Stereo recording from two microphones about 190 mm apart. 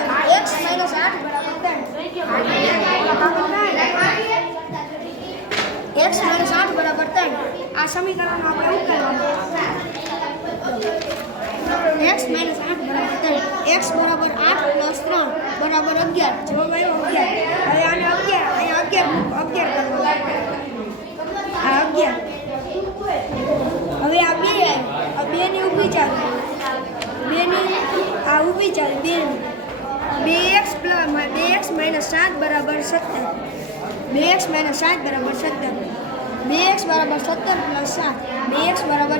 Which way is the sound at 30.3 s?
45° left (ahead or behind).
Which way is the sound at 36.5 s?
25° left (ahead or behind).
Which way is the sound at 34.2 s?
30° left (ahead or behind).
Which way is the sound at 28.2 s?
30° left (ahead or behind).